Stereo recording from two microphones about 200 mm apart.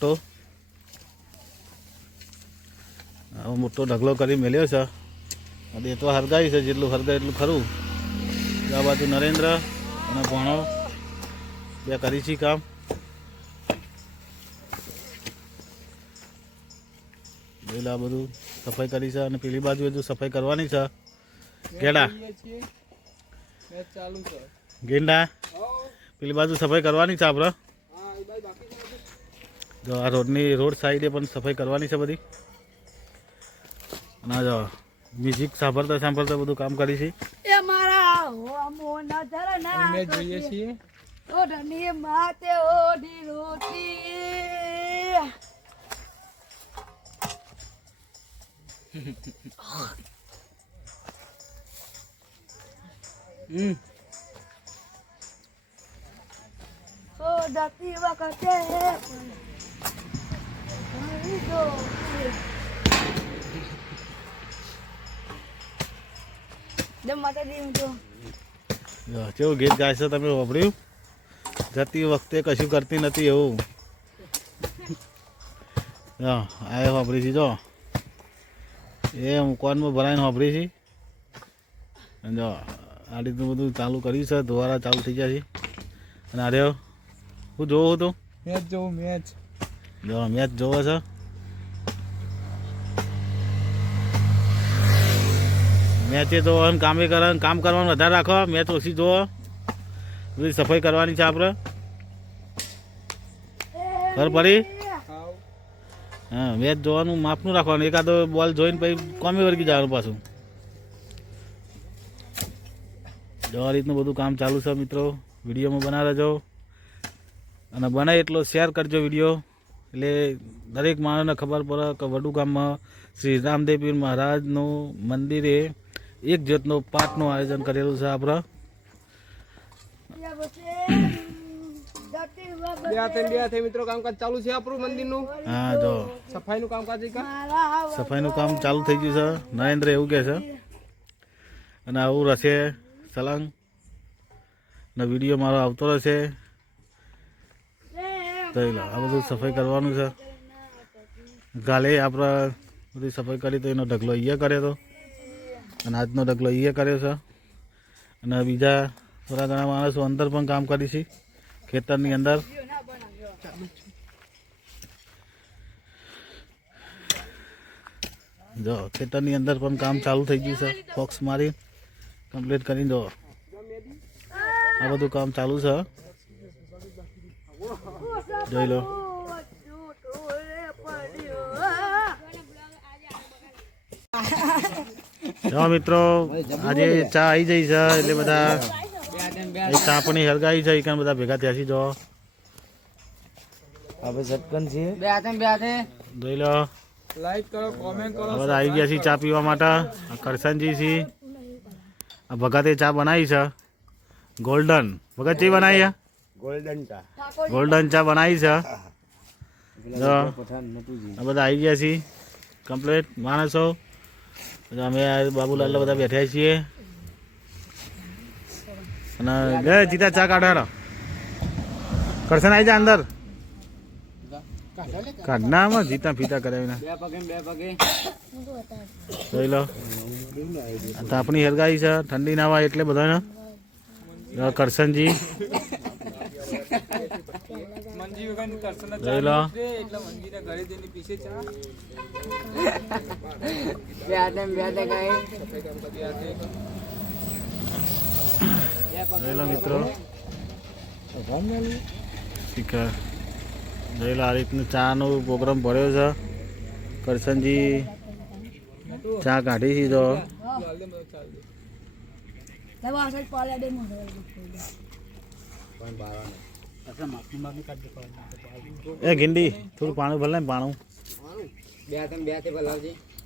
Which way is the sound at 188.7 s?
30° left (ahead or behind).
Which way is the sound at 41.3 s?
45° left (ahead or behind).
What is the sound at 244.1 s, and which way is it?
Speech, 5° left (ahead or behind).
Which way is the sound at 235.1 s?
45° left (ahead or behind).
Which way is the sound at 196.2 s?
5° right (ahead or behind).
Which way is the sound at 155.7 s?
Centre (ahead or behind).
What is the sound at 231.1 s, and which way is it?
Speech, 5° right (ahead or behind).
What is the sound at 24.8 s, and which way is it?
Speech, centre (ahead or behind).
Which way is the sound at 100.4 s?
10° right (ahead or behind).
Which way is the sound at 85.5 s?
20° left (ahead or behind).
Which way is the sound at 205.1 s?
5° right (ahead or behind).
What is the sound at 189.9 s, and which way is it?
Speech, centre (ahead or behind).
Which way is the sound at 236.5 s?
45° left (ahead or behind).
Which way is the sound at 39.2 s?
10° left (ahead or behind).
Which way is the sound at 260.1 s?
35° left (ahead or behind).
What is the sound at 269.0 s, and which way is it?
A man's voice, 15° right (ahead or behind).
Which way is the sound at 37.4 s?
55° right (ahead or behind).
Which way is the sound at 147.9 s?
25° right (ahead or behind).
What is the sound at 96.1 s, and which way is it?
Speech, 5° right (ahead or behind).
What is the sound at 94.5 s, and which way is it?
Vehicle, 10° right (ahead or behind).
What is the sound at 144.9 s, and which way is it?
Speech, 10° right (ahead or behind).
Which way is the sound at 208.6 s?
20° right (ahead or behind).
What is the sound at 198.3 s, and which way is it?
Speech, 5° right (ahead or behind).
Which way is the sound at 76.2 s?
Centre (ahead or behind).